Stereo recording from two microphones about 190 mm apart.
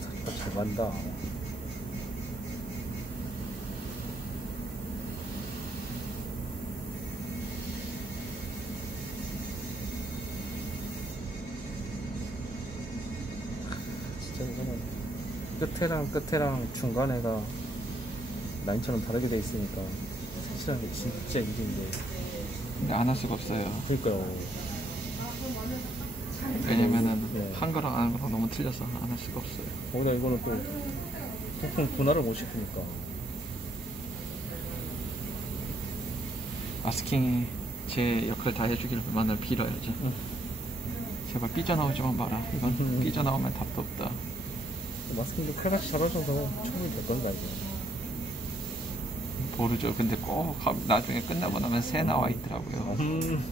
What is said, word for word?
잘 간다. 진짜 이거는 끝에랑 끝에랑 중간에가 라인처럼 다르게 돼 있으니까 색칠하는 게 진짜 일인데. 근데 안 할 수가 없어요. 그러니까요. 왜냐면은 네. 한 거랑 안 한 거랑 너무 틀려서 안 할 수가 없어요. 오늘 이거는 또 보통 분할을 못 시키니까. 마스킹이 제 역할 다 해주기를 만날 빌어야죠. 응. 제발 삐져나오지만 마라. 이건 삐져나오면 답도 없다. 마스킹도 칼같이 잘하셔서 충분히 될 건가 이거. 모르죠. 근데 꼭 나중에 끝나고 나면 새 나와 있더라고요. 음.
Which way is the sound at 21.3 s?
35° left (ahead or behind).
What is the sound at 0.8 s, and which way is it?
Speech, 20° left (ahead or behind).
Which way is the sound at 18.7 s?
25° left (ahead or behind).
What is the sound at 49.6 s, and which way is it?
Speech, 25° left (ahead or behind).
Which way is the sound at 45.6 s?
40° left (ahead or behind).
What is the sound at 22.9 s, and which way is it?
Speech, 30° left (ahead or behind).